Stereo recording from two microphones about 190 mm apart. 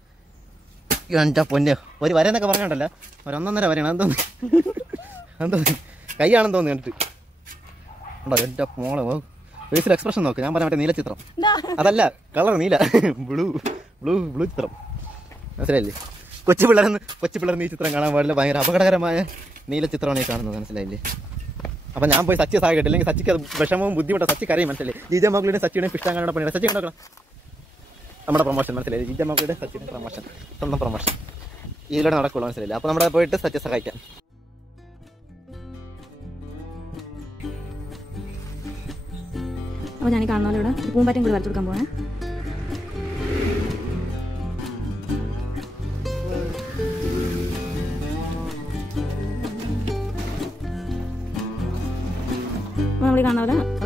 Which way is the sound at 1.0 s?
Centre (ahead or behind).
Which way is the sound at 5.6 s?
45° right (ahead or behind).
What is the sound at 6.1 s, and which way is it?
Speech, 5° right (ahead or behind).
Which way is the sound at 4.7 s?
10° right (ahead or behind).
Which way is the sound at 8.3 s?
5° right (ahead or behind).